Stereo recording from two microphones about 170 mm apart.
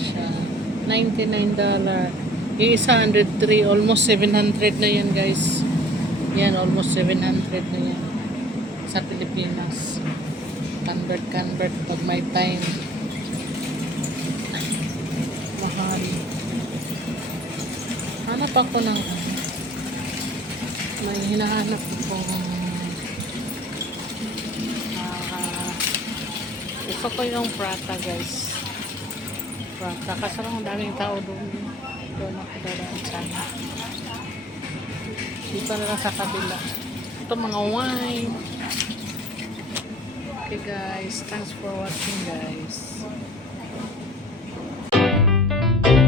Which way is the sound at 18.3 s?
85° right.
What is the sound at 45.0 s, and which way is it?
Music, centre (ahead or behind).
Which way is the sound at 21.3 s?
70° right (ahead or behind).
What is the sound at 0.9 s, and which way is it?
Speech, 90° right.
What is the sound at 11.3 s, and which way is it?
Speech, 70° right (ahead or behind).